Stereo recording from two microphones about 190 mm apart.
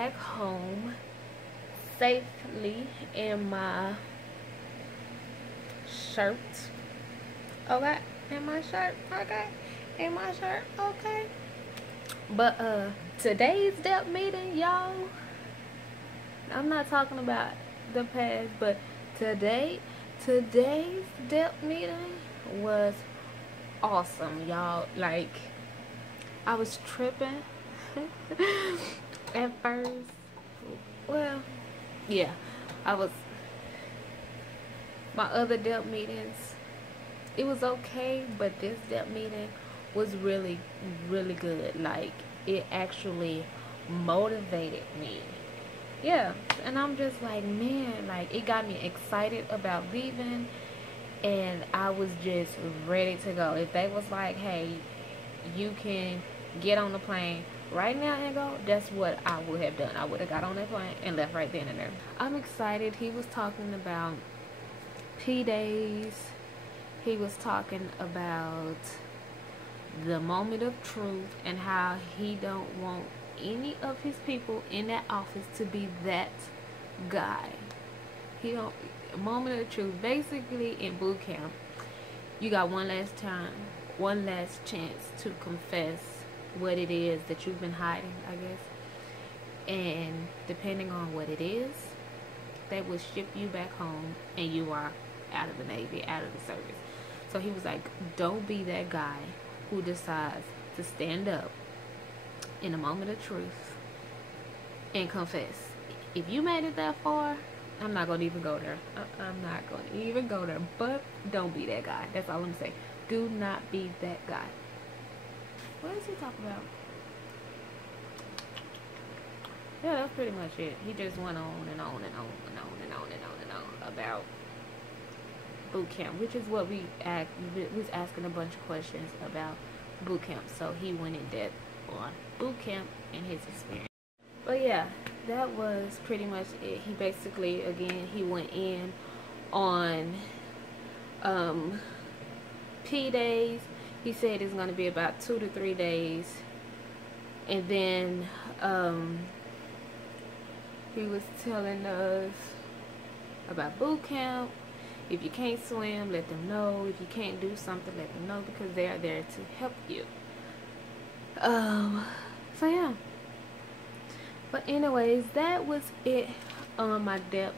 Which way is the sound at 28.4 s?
Centre (ahead or behind).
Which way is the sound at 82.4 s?
Centre (ahead or behind).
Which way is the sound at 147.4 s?
Centre (ahead or behind).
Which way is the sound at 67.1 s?
5° left (ahead or behind).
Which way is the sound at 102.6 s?
Centre (ahead or behind).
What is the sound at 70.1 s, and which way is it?
A woman's voice, centre (ahead or behind).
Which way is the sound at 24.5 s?
5° right (ahead or behind).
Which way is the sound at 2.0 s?
5° left (ahead or behind).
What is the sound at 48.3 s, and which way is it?
A woman's voice, 5° left (ahead or behind).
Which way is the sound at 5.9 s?
Centre (ahead or behind).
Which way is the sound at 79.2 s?
Centre (ahead or behind).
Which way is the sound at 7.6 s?
Centre (ahead or behind).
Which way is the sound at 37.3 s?
Centre (ahead or behind).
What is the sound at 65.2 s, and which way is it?
A woman's voice, 5° left (ahead or behind).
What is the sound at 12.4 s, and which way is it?
A woman's voice, centre (ahead or behind).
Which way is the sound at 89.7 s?
Centre (ahead or behind).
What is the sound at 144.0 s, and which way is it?
Speech, centre (ahead or behind).